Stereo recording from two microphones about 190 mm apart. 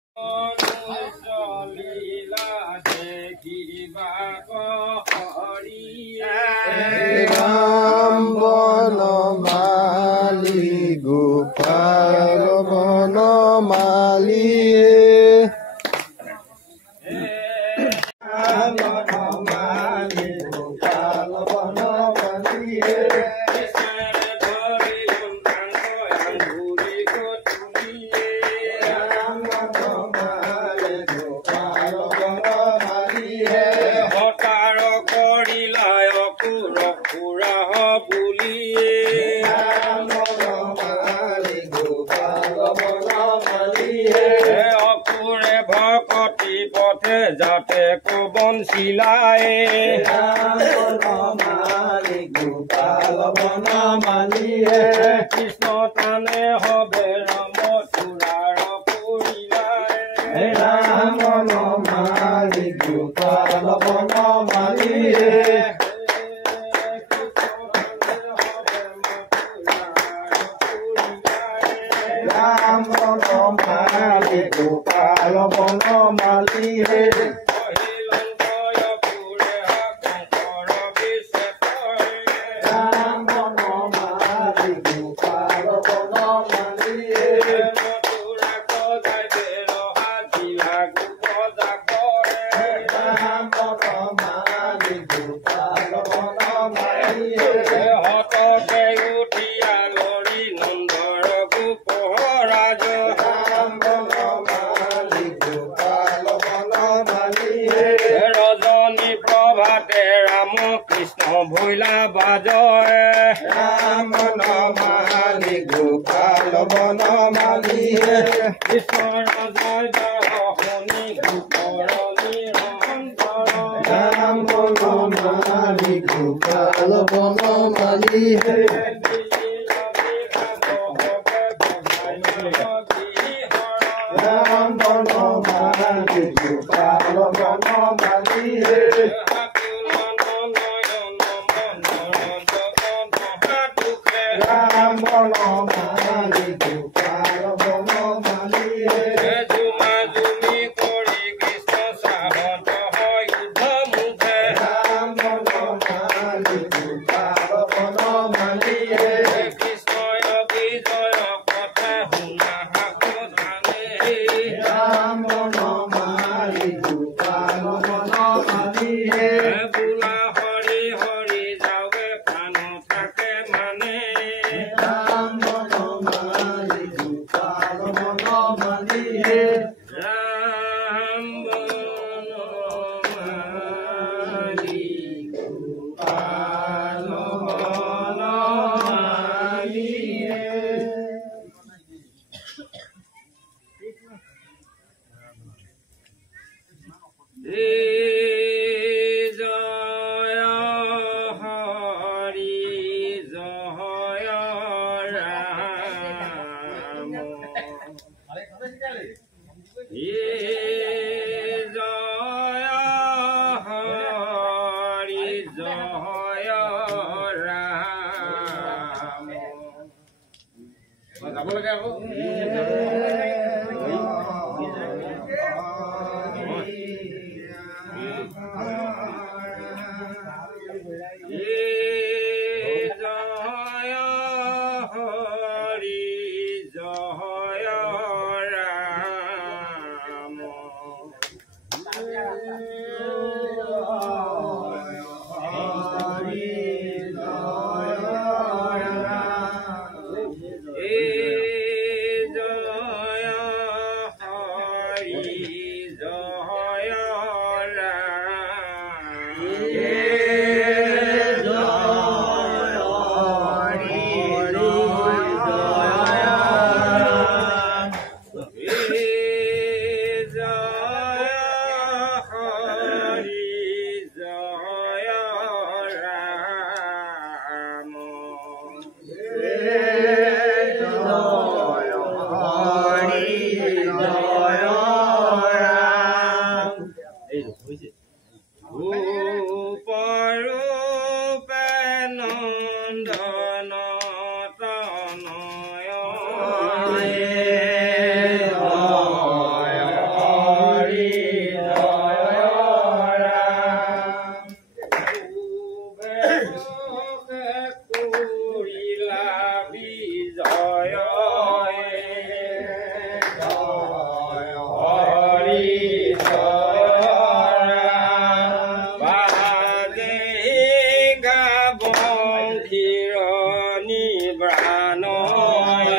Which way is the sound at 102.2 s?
60° left (ahead or behind).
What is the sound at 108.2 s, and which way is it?
Music, 55° left (ahead or behind).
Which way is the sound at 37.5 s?
55° left (ahead or behind).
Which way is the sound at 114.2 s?
55° left (ahead or behind).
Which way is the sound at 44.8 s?
65° left (ahead or behind).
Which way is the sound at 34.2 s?
60° left (ahead or behind).